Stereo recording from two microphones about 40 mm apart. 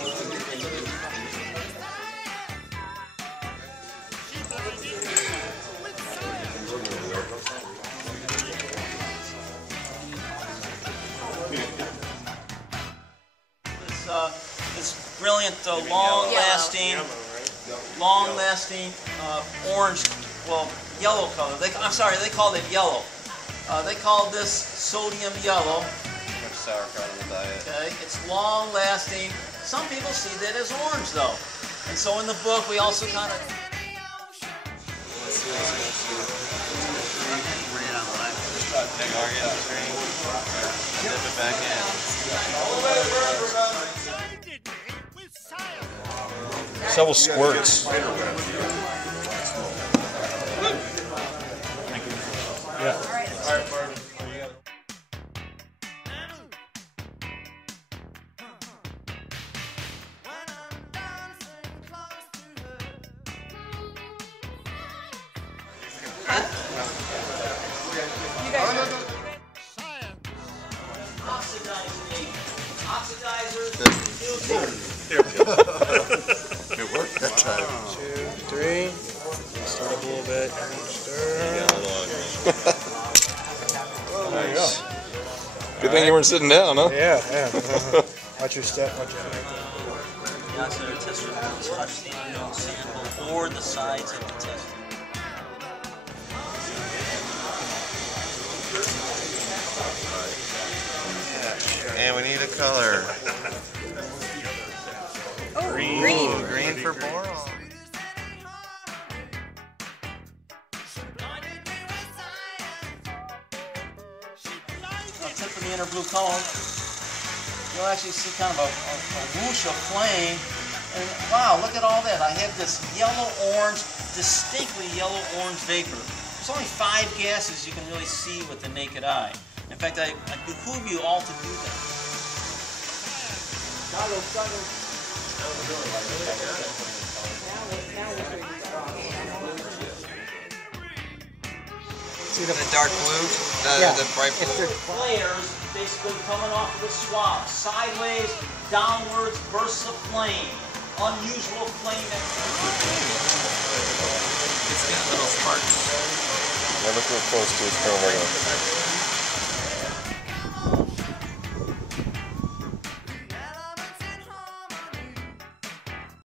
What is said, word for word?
Uh, this brilliant, uh, long-lasting, long-lasting uh, orange, well, yellow color. They, I'm sorry, they called it yellow. Uh, they called this sodium yellow. Too much sauerkraut in the diet. Okay, it's long-lasting. Some people see that as orange, though. And so in the book, we also kind of. Big argue on the screen. Dip it back in. Several squirts. Thank you. Yeah. All right. All right, Martin. It worked that time. One, two, three. Start up a little bit. Stir. There you go. Good thing you weren't sitting down, huh? Yeah, yeah. Uh-huh. Watch your step. Watch your feet. The oxidator test strip will touch the unknown sample or the sides of the test strip. And we need a color. Oh, green. Green. Green for boron. On the tip of the inner blue cone, you'll actually see kind of a, a, a whoosh of flame. And wow, look at all that. I have this yellow-orange, distinctly yellow-orange vapor. There's only five gases you can really see with the naked eye. In fact, I, I behoove you all to do that. See the, the dark blue, the, yeah. the bright blue. Flares basically coming off of the swab, sideways, downwards, bursts of flame, unusual flame activity. It's got little sparks. Never feel close to its camera.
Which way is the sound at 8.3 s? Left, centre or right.
Left.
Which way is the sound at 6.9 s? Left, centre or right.
Centre.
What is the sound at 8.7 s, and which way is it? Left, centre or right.
Music, centre.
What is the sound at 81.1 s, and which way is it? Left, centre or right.
Sheep, centre.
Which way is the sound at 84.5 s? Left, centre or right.
Centre.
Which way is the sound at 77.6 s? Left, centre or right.
Centre.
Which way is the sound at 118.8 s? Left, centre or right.
Centre.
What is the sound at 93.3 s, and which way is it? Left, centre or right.
Speech, centre.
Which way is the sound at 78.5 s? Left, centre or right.
Right.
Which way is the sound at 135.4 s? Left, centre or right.
Centre.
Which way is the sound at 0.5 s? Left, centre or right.
Centre.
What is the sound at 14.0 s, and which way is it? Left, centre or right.
Music, centre.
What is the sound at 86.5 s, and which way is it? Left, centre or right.
Speech, centre.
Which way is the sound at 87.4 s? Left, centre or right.
Centre.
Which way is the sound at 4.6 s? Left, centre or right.
Centre.